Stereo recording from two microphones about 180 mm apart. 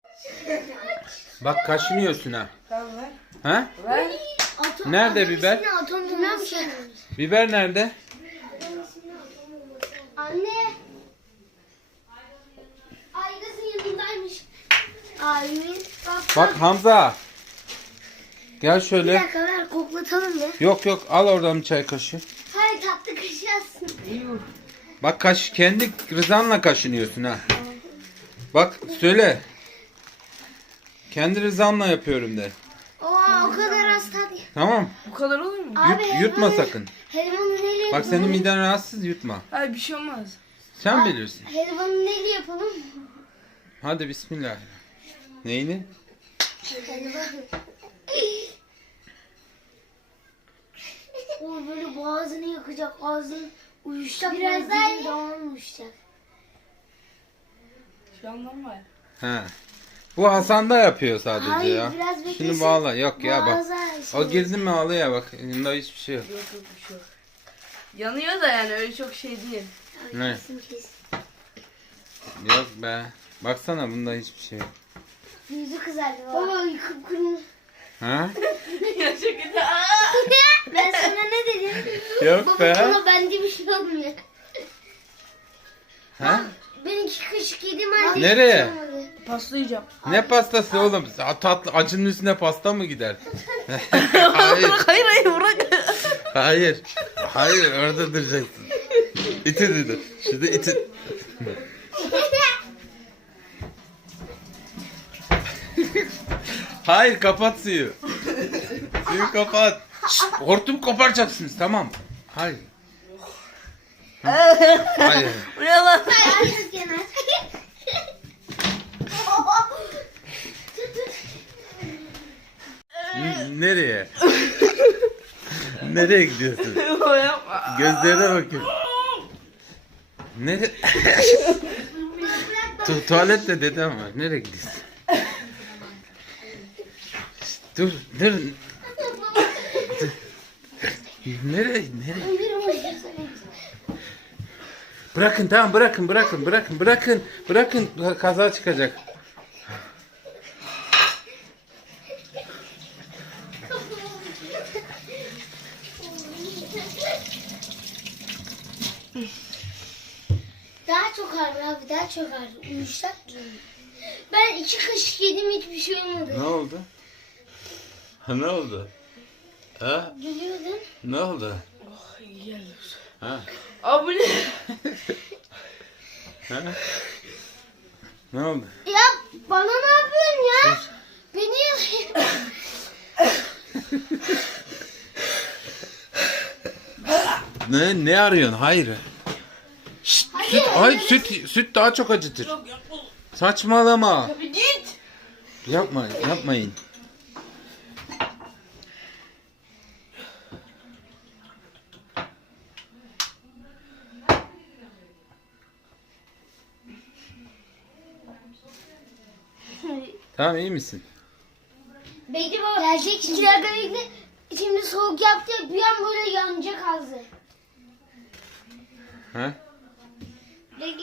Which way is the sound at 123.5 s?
15° left (ahead or behind).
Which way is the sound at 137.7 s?
15° left (ahead or behind).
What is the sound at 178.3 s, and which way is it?
Speech, 20° left (ahead or behind).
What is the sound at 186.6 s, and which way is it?
Laughter, 10° right (ahead or behind).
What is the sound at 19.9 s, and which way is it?
Speech, 5° right (ahead or behind).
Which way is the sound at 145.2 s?
15° left (ahead or behind).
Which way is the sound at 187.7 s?
20° left (ahead or behind).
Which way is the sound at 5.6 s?
60° right (ahead or behind).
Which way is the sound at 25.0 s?
5° left (ahead or behind).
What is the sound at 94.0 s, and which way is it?
Speech, 10° right (ahead or behind).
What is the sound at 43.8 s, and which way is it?
Speech, 5° left (ahead or behind).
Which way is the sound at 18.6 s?
10° left (ahead or behind).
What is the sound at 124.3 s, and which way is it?
Cough, 20° left (ahead or behind).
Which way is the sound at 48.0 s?
25° right (ahead or behind).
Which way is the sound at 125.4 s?
10° left (ahead or behind).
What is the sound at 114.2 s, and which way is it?
Speech, 10° left (ahead or behind).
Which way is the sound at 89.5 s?
15° left (ahead or behind).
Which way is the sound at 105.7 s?
5° left (ahead or behind).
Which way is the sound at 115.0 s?
10° left (ahead or behind).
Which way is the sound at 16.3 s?
15° left (ahead or behind).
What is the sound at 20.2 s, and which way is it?
Speech, 15° left (ahead or behind).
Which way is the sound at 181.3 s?
55° right (ahead or behind).